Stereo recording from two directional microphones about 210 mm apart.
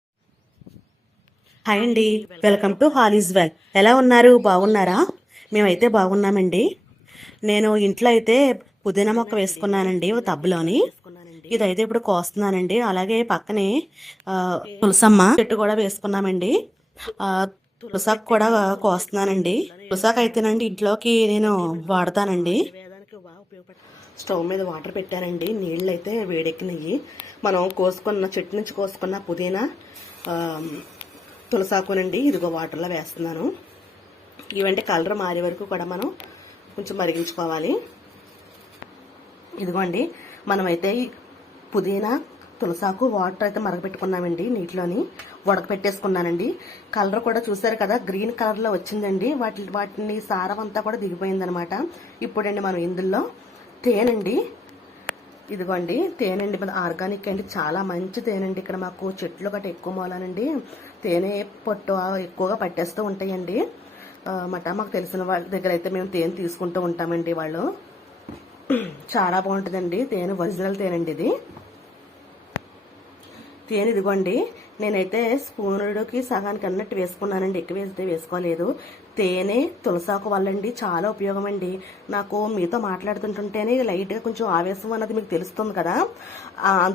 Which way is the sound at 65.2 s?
15° left (ahead or behind).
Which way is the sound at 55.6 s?
15° left (ahead or behind).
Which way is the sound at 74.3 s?
15° left (ahead or behind).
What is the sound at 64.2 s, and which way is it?
A woman's voice, 15° left (ahead or behind).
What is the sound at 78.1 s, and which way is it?
Speech, 15° left (ahead or behind).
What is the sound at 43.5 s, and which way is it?
A woman's voice, 15° left (ahead or behind).